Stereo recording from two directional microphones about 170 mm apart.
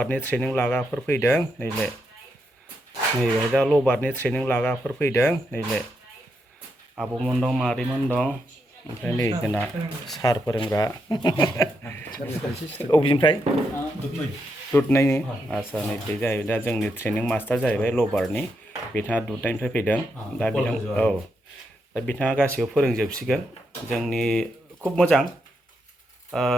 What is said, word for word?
लबारनि training लाग्राफोर फैदों नैलाय नैबे दा लबारनि ट्रेनिं लाग्राफोर फैदों नैलाय आब'मोन दं मादैमोन दं ओमफ्राय नै जोंना सार फोरोंग्रा अबेनिफ्राय दुधनायनि आच्छा नै बे जाहैबाय दा जोंनि ट्रेनिं मास्टार जाहैबाय लबारनि बिथाङा दुधनायनिफ्राय फैदों दा बिथां औ दा बिथाङा गासैबो फोरोंजोबसिगोन जोंनि खुब मोजां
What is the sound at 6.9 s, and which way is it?
Speech, centre (ahead or behind).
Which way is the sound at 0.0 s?
10° left (ahead or behind).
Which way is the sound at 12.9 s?
30° left (ahead or behind).